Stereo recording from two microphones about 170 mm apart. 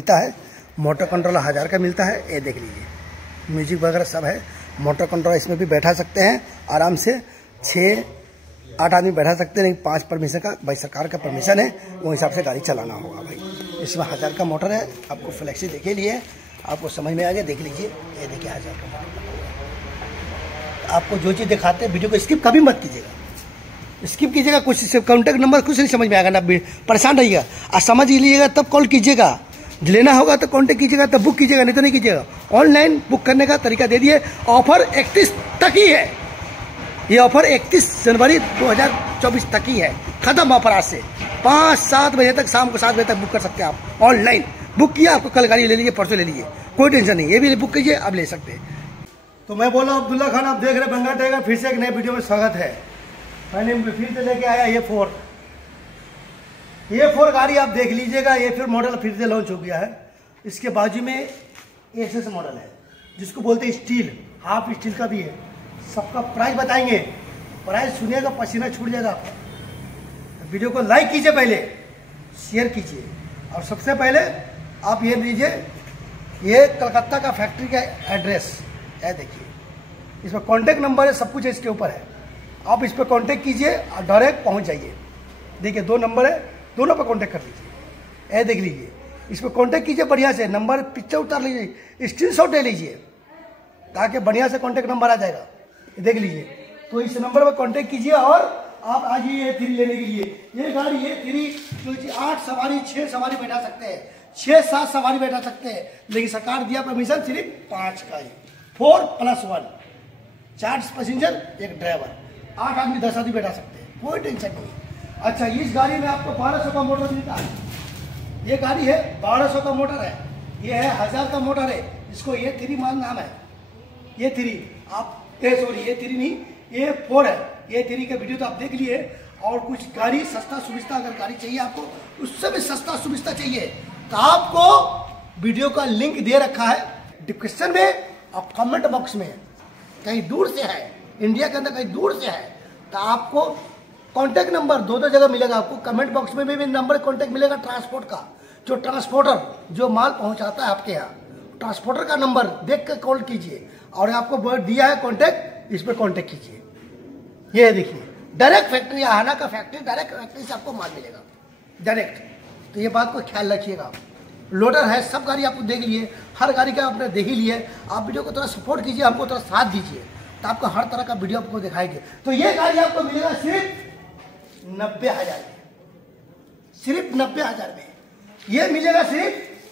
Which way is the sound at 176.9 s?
Centre (ahead or behind).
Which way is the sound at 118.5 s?
20° left (ahead or behind).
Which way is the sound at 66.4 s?
5° right (ahead or behind).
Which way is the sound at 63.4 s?
5° right (ahead or behind).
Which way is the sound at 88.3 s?
5° right (ahead or behind).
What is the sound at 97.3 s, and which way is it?
A man's voice, 5° right (ahead or behind).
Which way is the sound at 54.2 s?
Centre (ahead or behind).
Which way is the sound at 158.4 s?
Centre (ahead or behind).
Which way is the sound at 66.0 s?
10° left (ahead or behind).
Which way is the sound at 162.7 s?
Centre (ahead or behind).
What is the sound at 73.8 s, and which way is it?
A man's voice, 5° right (ahead or behind).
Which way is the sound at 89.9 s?
Centre (ahead or behind).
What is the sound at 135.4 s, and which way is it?
A man's voice, centre (ahead or behind).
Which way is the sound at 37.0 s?
5° right (ahead or behind).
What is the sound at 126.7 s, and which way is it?
A man's voice, 5° left (ahead or behind).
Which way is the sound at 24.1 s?
10° right (ahead or behind).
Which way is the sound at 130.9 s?
5° left (ahead or behind).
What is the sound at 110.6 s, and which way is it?
A man's voice, centre (ahead or behind).